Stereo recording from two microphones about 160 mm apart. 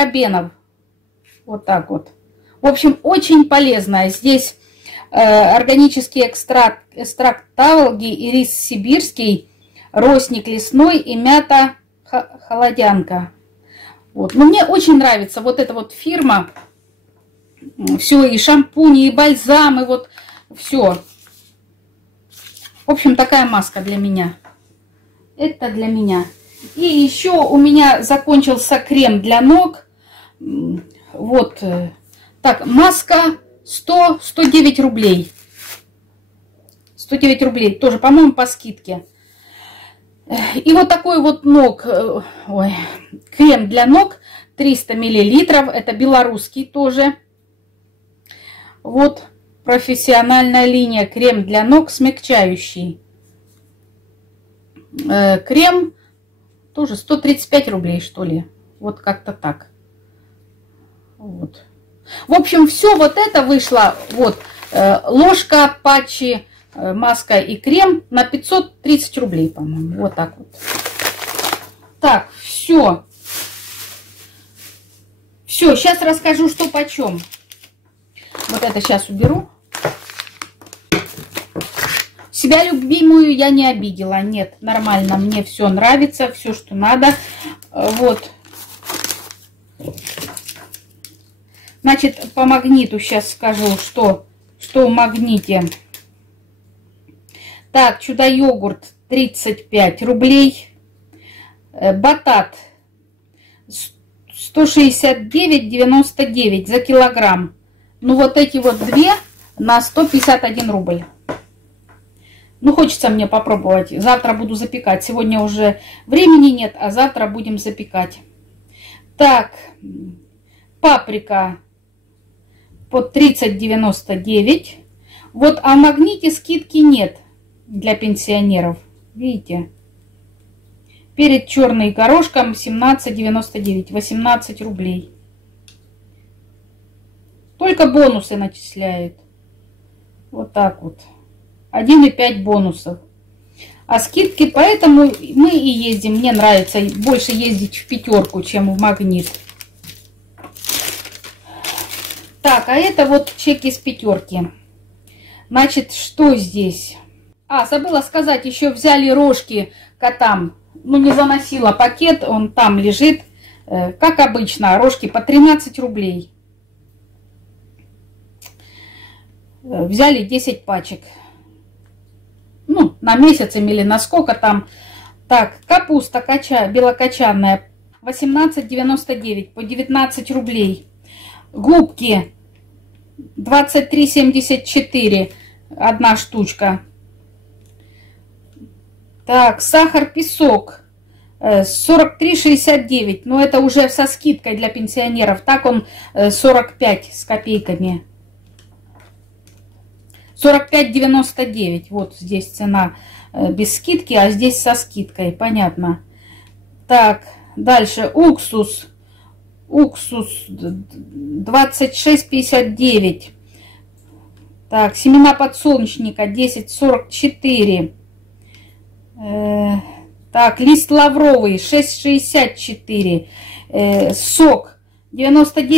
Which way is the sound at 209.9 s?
35° left (ahead or behind).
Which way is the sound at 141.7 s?
40° left (ahead or behind).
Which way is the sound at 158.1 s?
35° left (ahead or behind).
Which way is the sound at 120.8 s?
35° left (ahead or behind).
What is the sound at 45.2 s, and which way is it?
Speech, 35° left (ahead or behind).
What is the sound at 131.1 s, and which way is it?
Speech, 35° left (ahead or behind).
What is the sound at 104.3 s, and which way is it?
A woman's voice, 40° left (ahead or behind).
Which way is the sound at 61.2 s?
30° left (ahead or behind).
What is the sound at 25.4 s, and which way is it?
A woman's voice, 30° left (ahead or behind).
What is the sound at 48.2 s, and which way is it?
Speech, 35° left (ahead or behind).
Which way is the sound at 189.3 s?
35° left (ahead or behind).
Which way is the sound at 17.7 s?
40° left (ahead or behind).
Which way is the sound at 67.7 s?
30° left (ahead or behind).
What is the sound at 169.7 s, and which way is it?
Speech, 35° left (ahead or behind).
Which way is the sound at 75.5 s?
45° left (ahead or behind).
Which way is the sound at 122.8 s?
40° left (ahead or behind).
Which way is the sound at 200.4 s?
35° left (ahead or behind).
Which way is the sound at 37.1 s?
40° left (ahead or behind).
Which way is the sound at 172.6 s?
30° left (ahead or behind).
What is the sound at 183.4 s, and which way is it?
A woman's voice, 35° left (ahead or behind).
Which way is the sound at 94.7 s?
40° left (ahead or behind).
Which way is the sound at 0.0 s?
30° left (ahead or behind).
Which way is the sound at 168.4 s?
35° left (ahead or behind).